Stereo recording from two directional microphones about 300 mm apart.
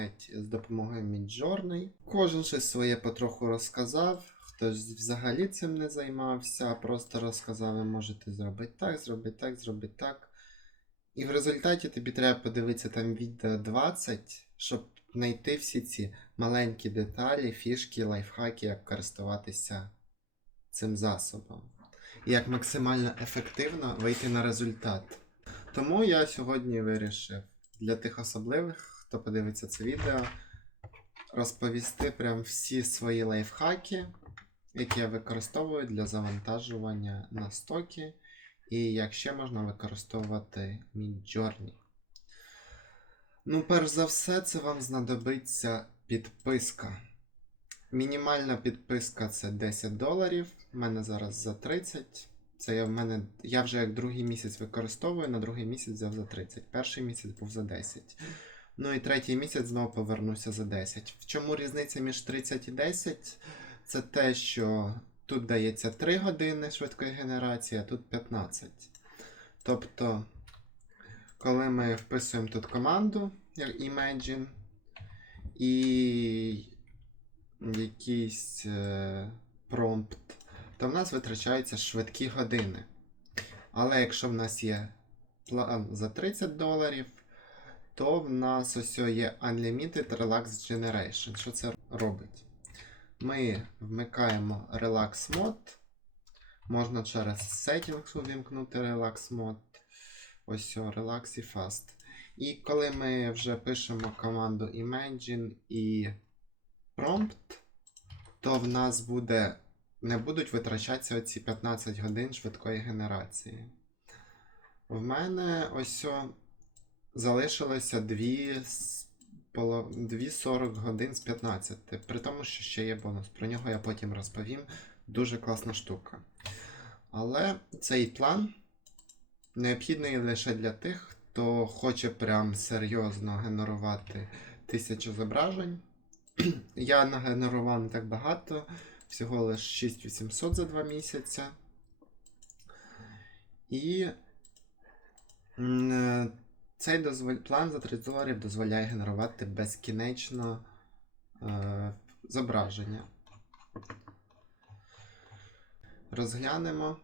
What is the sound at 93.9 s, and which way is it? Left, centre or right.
Speech, right.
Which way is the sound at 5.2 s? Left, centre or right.
Right.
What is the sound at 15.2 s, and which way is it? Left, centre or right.
Speech, right.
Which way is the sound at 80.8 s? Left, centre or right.
Right.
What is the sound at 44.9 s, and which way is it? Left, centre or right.
Speech, right.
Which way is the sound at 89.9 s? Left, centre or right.
Right.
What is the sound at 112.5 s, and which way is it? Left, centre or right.
Speech, right.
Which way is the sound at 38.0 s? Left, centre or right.
Right.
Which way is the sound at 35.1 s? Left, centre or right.
Right.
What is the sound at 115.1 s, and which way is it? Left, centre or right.
Speech, right.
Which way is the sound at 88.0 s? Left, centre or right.
Right.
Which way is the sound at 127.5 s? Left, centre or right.
Right.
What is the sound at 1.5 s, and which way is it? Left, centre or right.
Speech, right.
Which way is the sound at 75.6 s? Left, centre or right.
Right.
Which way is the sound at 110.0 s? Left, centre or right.
Right.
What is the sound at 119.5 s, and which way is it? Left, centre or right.
Speech, right.